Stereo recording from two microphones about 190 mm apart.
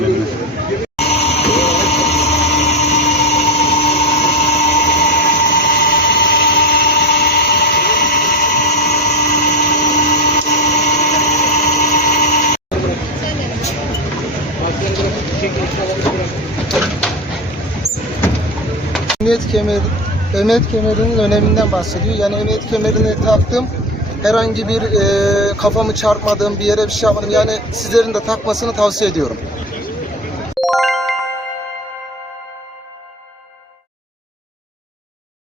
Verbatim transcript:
Emniyet kemeri, emniyet kemerinin öneminden bahsediyor. Yani emniyet kemerini taktım. Herhangi bir e, kafamı çarpmadım, bir yere bir şey yapmadım. Yani sizlerin de takmasını tavsiye ediyorum.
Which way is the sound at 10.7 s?
40° left (ahead or behind).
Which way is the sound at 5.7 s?
60° left (ahead or behind).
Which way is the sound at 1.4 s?
35° left (ahead or behind).